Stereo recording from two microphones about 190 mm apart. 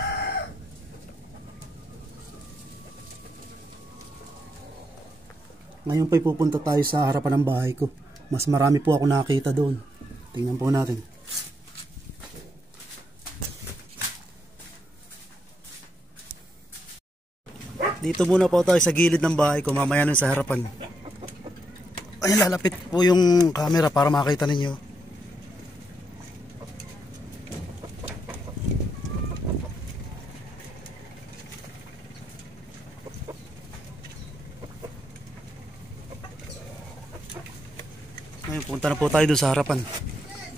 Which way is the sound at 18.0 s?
5° left (ahead or behind).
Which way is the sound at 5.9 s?
15° right (ahead or behind).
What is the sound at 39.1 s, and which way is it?
Speech, centre (ahead or behind).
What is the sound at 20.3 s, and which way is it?
Speech, 5° left (ahead or behind).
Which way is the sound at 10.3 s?
20° right (ahead or behind).